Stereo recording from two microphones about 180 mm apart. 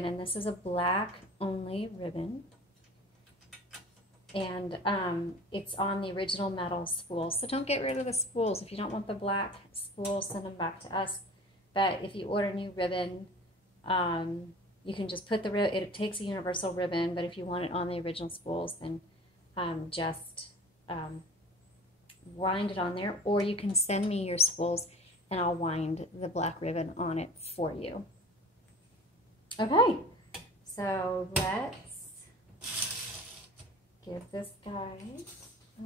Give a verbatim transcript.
And this is a black only ribbon. And um, it's on the original metal spool. So don't get rid of the spools. If you don't want the black spool, send them back to us. But if you order new ribbon, um, you can just put the ribbon, it takes a universal ribbon, but if you want it on the original spools, then um, just um, wind it on there. Or you can send me your spools and I'll wind the black ribbon on it for you. Okay, so let's give this guy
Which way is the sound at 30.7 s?
15° left (ahead or behind).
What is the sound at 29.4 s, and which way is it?
Speech, 25° left (ahead or behind).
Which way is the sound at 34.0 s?
25° left (ahead or behind).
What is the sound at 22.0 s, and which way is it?
Speech, 30° left (ahead or behind).